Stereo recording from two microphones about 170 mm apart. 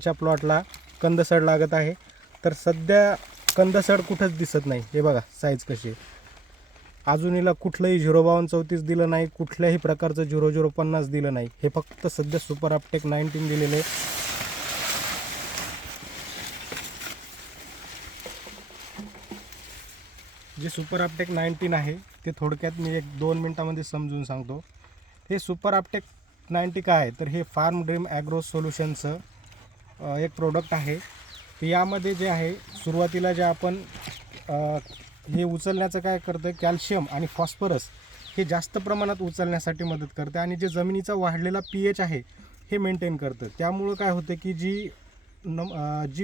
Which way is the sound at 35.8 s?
50° right (ahead or behind).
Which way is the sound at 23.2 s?
40° right (ahead or behind).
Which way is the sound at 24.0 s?
50° right (ahead or behind).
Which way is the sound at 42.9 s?
45° right (ahead or behind).